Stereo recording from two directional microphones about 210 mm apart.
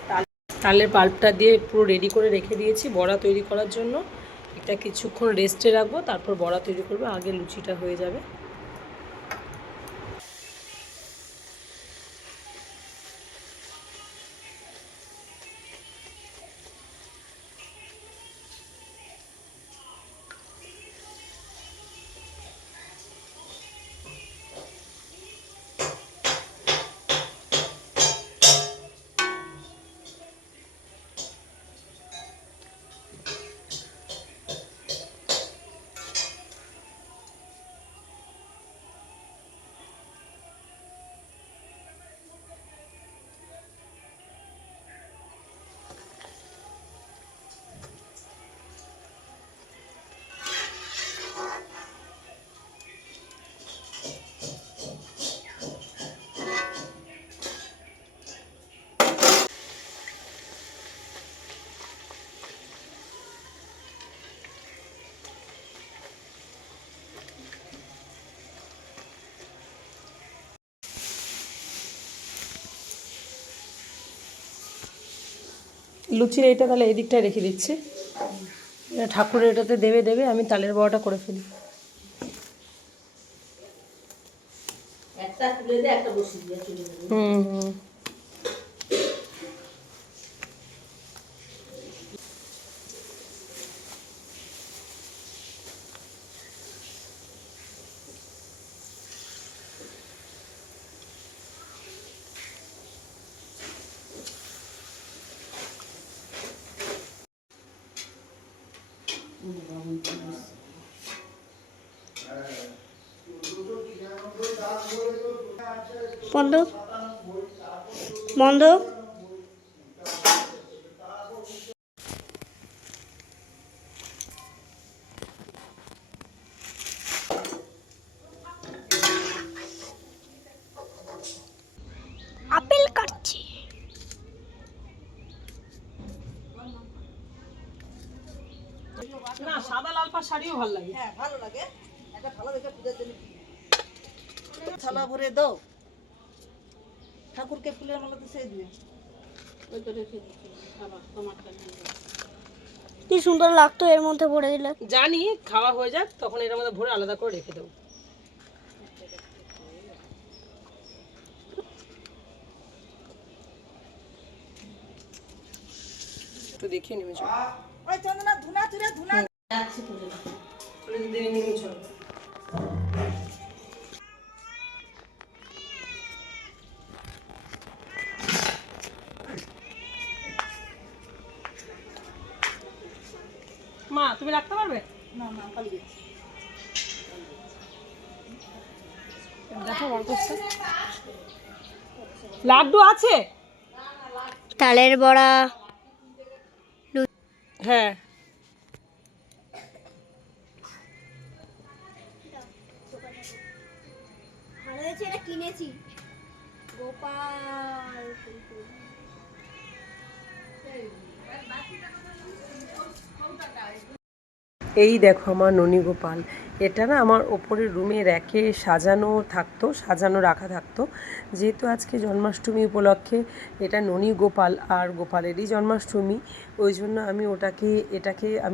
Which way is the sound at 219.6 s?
10° left (ahead or behind).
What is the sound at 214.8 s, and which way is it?
A woman's voice, 10° left (ahead or behind).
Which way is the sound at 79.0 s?
5° right (ahead or behind).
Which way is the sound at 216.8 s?
5° right (ahead or behind).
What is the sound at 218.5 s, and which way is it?
Speech, 5° right (ahead or behind).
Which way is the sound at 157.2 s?
15° right (ahead or behind).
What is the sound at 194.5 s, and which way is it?
Speech, centre (ahead or behind).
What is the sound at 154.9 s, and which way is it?
Speech, 40° right (ahead or behind).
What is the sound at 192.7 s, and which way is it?
A woman's voice, 25° right (ahead or behind).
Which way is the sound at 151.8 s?
25° right (ahead or behind).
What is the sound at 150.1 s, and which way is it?
Speech, 20° left (ahead or behind).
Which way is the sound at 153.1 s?
20° right (ahead or behind).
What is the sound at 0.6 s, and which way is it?
Speech, 10° right (ahead or behind).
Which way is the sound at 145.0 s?
45° left (ahead or behind).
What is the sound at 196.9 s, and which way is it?
Speech, centre (ahead or behind).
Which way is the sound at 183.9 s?
25° right (ahead or behind).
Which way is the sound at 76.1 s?
10° right (ahead or behind).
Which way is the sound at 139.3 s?
10° right (ahead or behind).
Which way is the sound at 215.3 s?
Centre (ahead or behind).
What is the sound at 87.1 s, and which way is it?
Speech, 5° right (ahead or behind).